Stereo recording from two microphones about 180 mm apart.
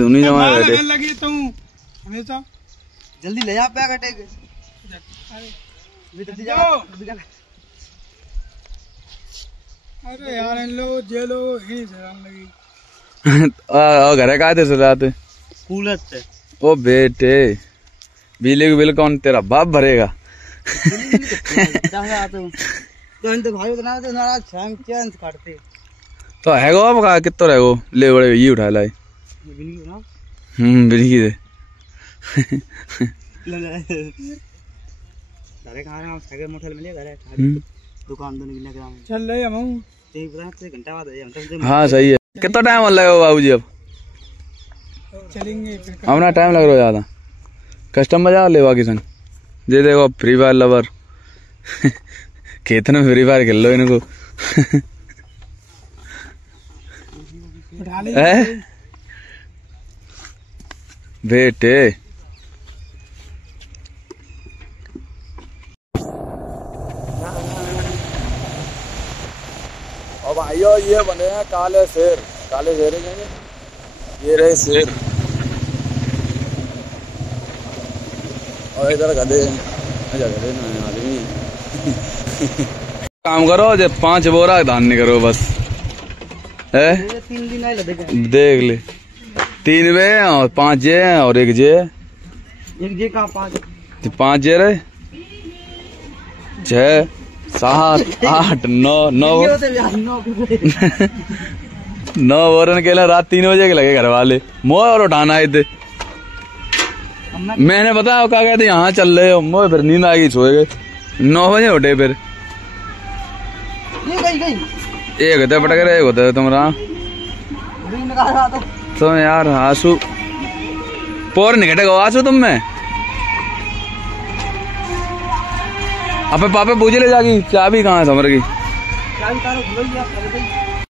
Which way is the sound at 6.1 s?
50° right (ahead or behind).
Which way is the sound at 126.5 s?
Centre (ahead or behind).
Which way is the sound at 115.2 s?
Centre (ahead or behind).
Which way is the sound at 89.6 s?
15° left (ahead or behind).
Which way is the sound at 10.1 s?
65° right (ahead or behind).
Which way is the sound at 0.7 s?
35° right (ahead or behind).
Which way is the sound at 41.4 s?
Centre (ahead or behind).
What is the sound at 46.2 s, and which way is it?
Speech, 45° right (ahead or behind).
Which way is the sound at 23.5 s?
65° right (ahead or behind).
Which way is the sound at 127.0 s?
30° left (ahead or behind).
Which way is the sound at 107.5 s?
25° left (ahead or behind).